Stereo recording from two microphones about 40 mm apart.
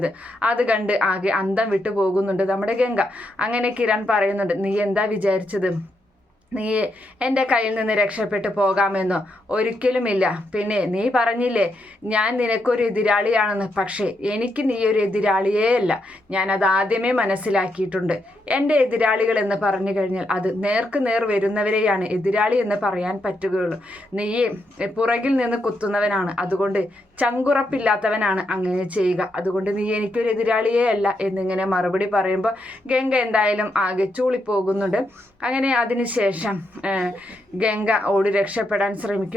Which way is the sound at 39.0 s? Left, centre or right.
Right.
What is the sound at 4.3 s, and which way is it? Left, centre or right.
A woman's voice, right.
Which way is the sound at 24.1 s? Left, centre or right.
Right.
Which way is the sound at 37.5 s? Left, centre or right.
Right.